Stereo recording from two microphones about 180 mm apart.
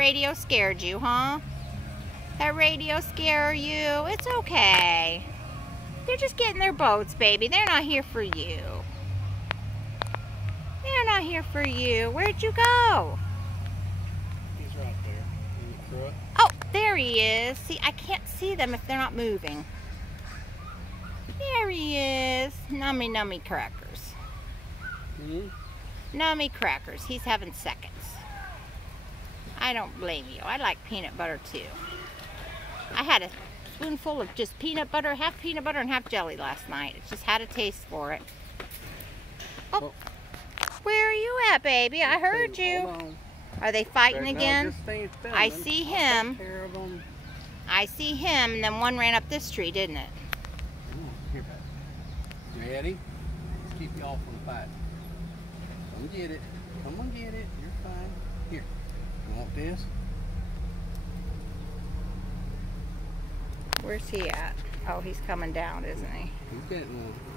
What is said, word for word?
Radio scared you, huh? That radio scare you? It's okay. They're just getting their boats, baby. They're not here for you. They're not here for you. Where'd you go? He's right there. Oh, there he is. See, I can't see them if they're not moving. There he is. Nummy nummy crackers. Mm-hmm. Nummy crackers. He's having seconds. I don't blame you. I like peanut butter too. I had a spoonful of just peanut butter, half peanut butter and half jelly last night. It just had a taste for it. Oh, where are you at, baby? I heard you. Are they fighting again? I see him. I see him, and then one ran up this tree, didn't it? Here, Daddy, keep you off from the fight. Come get it. Come on, get it. You're fine. Here, you want this? Where's he at? Oh, he's coming down, isn't he? He's getting one.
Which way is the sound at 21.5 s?
5° right (ahead or behind).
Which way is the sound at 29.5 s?
Centre (ahead or behind).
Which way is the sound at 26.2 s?
Centre (ahead or behind).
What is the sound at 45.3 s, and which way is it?
Speech, centre (ahead or behind).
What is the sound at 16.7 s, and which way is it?
A woman's voice, centre (ahead or behind).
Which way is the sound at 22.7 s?
Centre (ahead or behind).